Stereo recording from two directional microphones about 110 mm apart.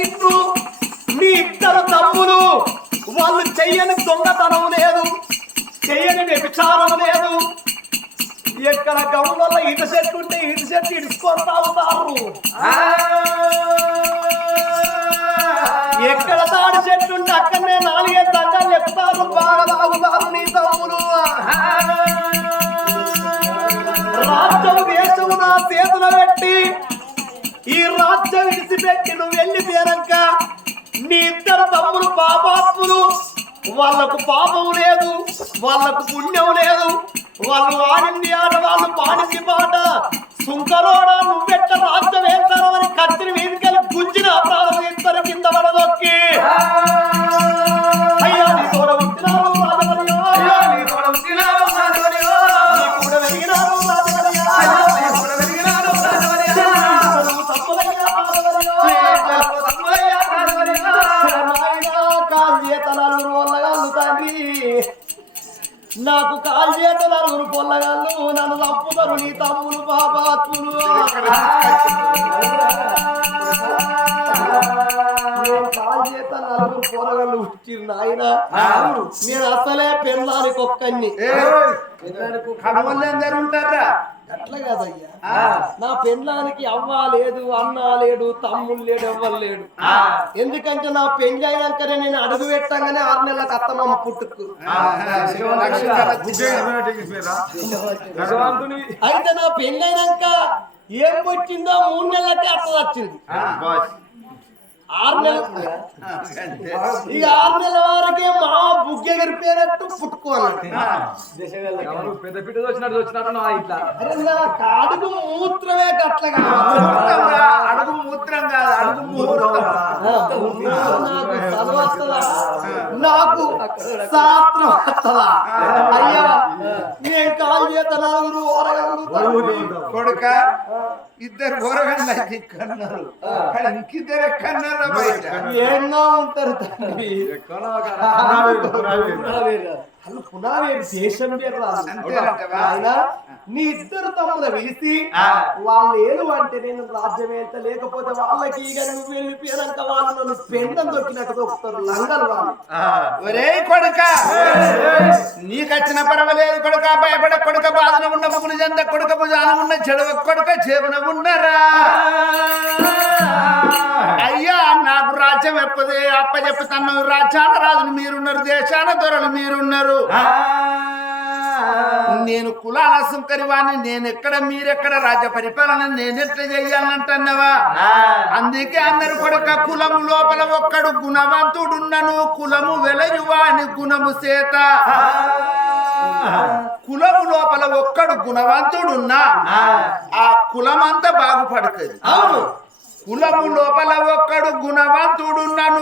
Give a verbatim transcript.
మీ ఇద్దరు తమ్ములు వాళ్ళు చెయ్యని దొంగతనం లేదు, చెయ్యని వ్యభిచారం లేదు. ఎక్కడ గౌన్ల ఇటు చెట్టు ఉంటే ఇటు చెట్టు ఇడుచుకొని తాగుతారు, ఎక్కడ తాడి చెట్టు ఉంటే అక్కడనే నాలుగైదు దండాలు చెప్తారు, బాగా తాగుతారు నీ తమ్ములు. రాజ్యం దేశం నా చేతులు పెట్టి ఈ రాజ్యం విడిచిపెట్టి నువ్వు వెళ్ళిపోయాక నీ ఇద్దరు తమ్ములు పాపాత్ములు, వాళ్ళకు పాపం లేదు, వాళ్ళకు పుణ్యం లేదు. వాళ్ళు వాడింది ఆట, వాళ్ళు పాడింది పాట. సుంకరోడా నువ్వెట్ట రాజ్యం వేస్తారో అని కత్తిని వీధికెళ్ళి గుంజిన అపరాధం ఇద్దరు కింద పడదొక్కి అయ్యా నీ తోడ ఉంటున్నారు నాకు కాలు చేత నలుగురు పొల్లగాళ్ళు నన్ను తప్పుతారు నీ తమ్ములు పాపాత్ములు. కాలు చేత నలుగురు పొలగాళ్ళు పుట్టిరు నాయన, నేను అసలే పెళ్ళానికి ఒక్కన్ని ఉంటారా అట్లా కాదయ్యా. నా పెళ్ళానికి అవ్వ లేదు, అన్న లేడు, తమ్ముడు లేడు, ఎవ్వరు లేడు. ఎందుకంటే నా పెళ్లి అయినాకనే నేను అడుగు పెట్టంగానే ఆరు నెలలకు అత్తమ్మ పుట్టుకు. అయితే నా పెళ్లి అయినాక ఏం పుట్టిందో మూడు నెలలకే అత్త వచ్చింది. ఆరు నెలలు ఇక ఆరు నెలల వరకే మా బుగ్గ గరిపోయినట్టు పుట్టుకోవాలి. అడుగు మూత్రమే గట్లగా, అడుగు మూత్రం కాదు, అడుగు మూత్రం. నాకు శాస్త్రం వస్తుందా అయ్యా? నేను కాలు చేత నలుగురు కొడుక ఇద్దరు ఊరగండి కన్నారు, ఇంకిద్దరు ఎక్కన్నారు ఎన్నో ఉంటారు తండ్రి. వాళ్ళు పునావేరు దేశం ఆయన నీ ఇద్దరు తమ్ముల పిలిచి వాళ్ళు ఏలు అంటే నేను రాజ్యం ఎంత లేకపోతే వాళ్ళకి ఇక నువ్వు వెళ్ళిపోయాక వాళ్ళు నన్ను పెండం దొరికినట్టు దొక్కుతారు లంగలు వాళ్ళు. ఒరే కొడుక నీకు వచ్చిన పర్వాలేదు కొడుక, భయపడ కొడుక, బాధన ఉన్న ముగ్గులు చెంద కొడుక, భుజాన ఉన్న చెడవ కొడుక, చేపన ఉన్నరా అయ్యా. నాకు రాజ్యం ఎప్పదే అప్ప చెప్తాను, రాజ్యాన రాజులు మీరున్నారు, దేశాన దొరలు మీరున్నారు. నేను కులాల సుంకరివాణి, నేనెక్కడ మీరెక్కడ, రాజ్య పరిపాలన నేనెట్లా చెయ్యాలంటున్నావా? అందుకే అందరు కొడుక కులము లోపల ఒక్కడు గుణవంతుడున్నను, కులము వెలయువాని గుణము చేత. కులము లోపల ఒక్కడు గుణవంతుడున్నా ఆ కులమంతా బాగుపడుతుంది. కులము లోపల ఒక్కడు గుణవంతుడున్నను,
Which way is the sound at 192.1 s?
40° right (ahead or behind).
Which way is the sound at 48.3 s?
15° right (ahead or behind).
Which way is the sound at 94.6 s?
10° right (ahead or behind).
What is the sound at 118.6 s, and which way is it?
A woman's voice, 20° right (ahead or behind).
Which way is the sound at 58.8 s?
15° right (ahead or behind).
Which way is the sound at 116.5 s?
15° right (ahead or behind).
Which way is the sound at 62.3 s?
45° right (ahead or behind).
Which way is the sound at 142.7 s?
40° right (ahead or behind).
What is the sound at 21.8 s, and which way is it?
Music, 10° right (ahead or behind).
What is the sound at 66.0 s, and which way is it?
Speech, 45° right (ahead or behind).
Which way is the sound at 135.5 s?
45° right (ahead or behind).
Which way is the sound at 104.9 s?
50° right (ahead or behind).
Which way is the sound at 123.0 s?
40° right (ahead or behind).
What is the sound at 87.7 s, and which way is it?
A man's voice, 50° right (ahead or behind).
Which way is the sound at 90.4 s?
45° right (ahead or behind).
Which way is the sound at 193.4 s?
5° right (ahead or behind).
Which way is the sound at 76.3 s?
40° right (ahead or behind).